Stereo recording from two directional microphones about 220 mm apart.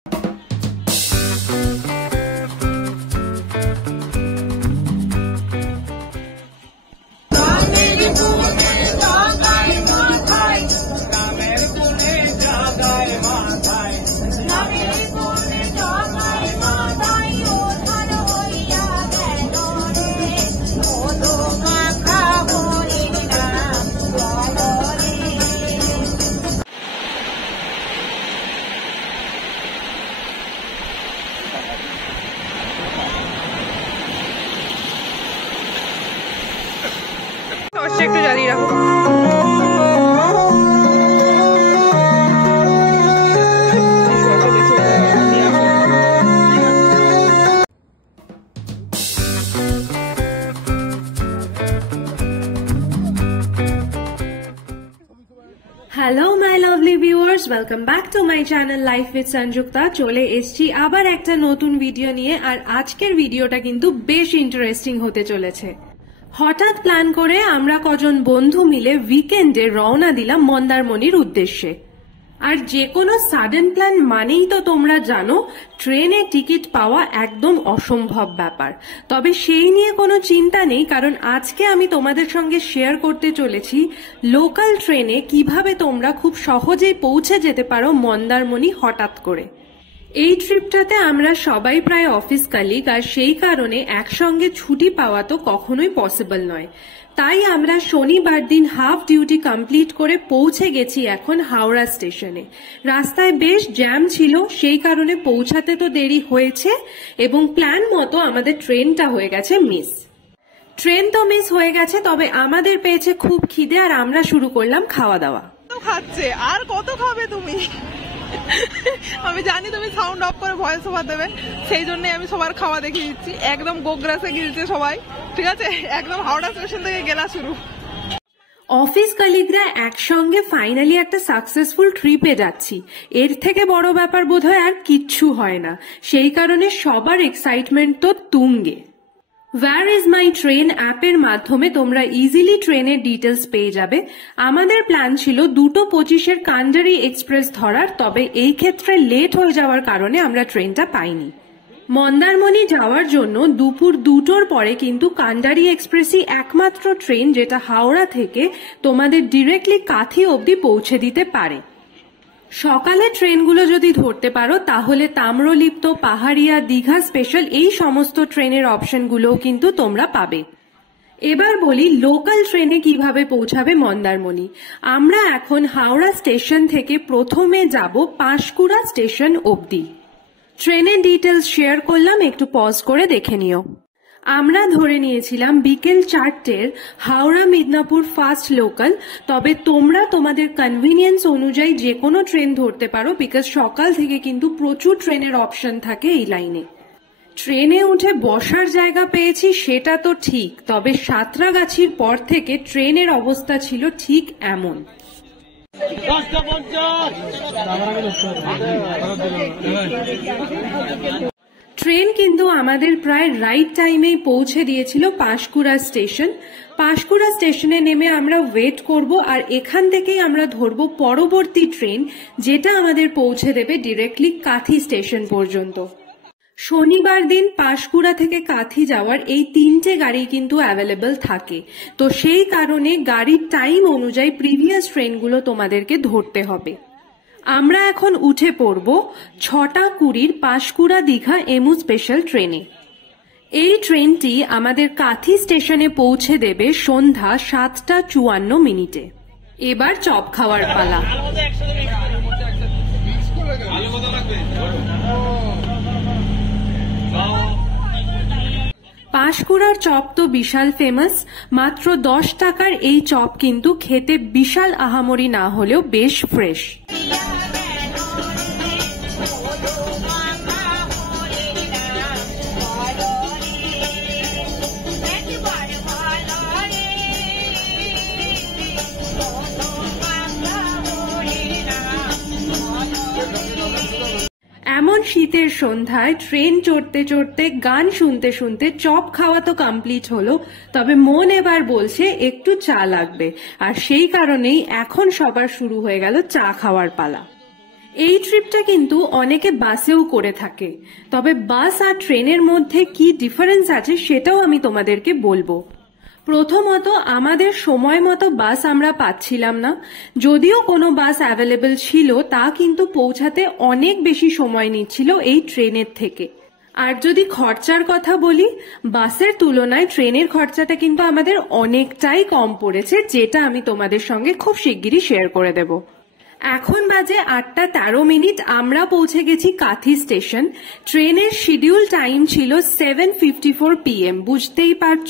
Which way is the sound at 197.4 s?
50° left (ahead or behind).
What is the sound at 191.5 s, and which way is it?
A woman's voice, 45° left (ahead or behind).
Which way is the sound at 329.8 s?
50° left (ahead or behind).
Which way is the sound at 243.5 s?
50° left (ahead or behind).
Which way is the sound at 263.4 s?
50° left (ahead or behind).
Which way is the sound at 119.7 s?
Centre (ahead or behind).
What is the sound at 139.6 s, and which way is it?
Speech, 50° left (ahead or behind).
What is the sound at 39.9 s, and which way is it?
Music, 25° left (ahead or behind).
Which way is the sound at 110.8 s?
50° left (ahead or behind).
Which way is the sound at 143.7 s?
50° left (ahead or behind).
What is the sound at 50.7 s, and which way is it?
Music, centre (ahead or behind).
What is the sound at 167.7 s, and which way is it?
A woman's voice, 50° left (ahead or behind).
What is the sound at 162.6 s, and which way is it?
A woman's voice, 50° left (ahead or behind).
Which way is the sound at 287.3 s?
45° left (ahead or behind).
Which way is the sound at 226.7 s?
45° left (ahead or behind).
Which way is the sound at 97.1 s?
45° left (ahead or behind).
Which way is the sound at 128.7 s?
50° left (ahead or behind).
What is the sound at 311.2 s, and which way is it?
A woman's voice, 50° left (ahead or behind).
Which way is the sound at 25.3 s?
25° right (ahead or behind).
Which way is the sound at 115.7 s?
5° right (ahead or behind).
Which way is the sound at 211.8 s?
50° left (ahead or behind).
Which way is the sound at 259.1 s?
50° left (ahead or behind).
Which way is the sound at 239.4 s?
45° left (ahead or behind).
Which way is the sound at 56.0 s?
50° left (ahead or behind).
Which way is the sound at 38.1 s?
5° left (ahead or behind).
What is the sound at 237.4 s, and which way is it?
Speech, 50° left (ahead or behind).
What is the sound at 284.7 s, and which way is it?
A woman's voice, 50° left (ahead or behind).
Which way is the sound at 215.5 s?
45° left (ahead or behind).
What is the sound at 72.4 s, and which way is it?
A woman's voice, 50° left (ahead or behind).